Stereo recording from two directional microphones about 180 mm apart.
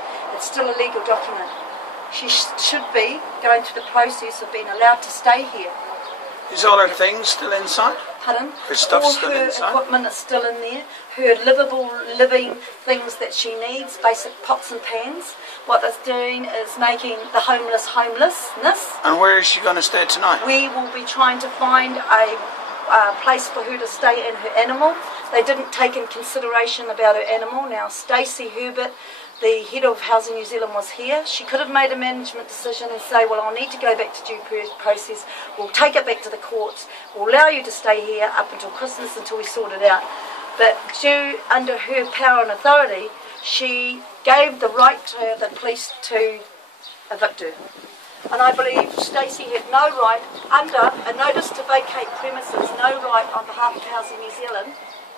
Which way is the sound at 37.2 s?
10° left (ahead or behind).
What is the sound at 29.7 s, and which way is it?
A woman's voice, centre (ahead or behind).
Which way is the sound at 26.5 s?
Centre (ahead or behind).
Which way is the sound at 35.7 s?
10° left (ahead or behind).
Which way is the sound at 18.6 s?
20° left (ahead or behind).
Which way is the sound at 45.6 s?
25° left (ahead or behind).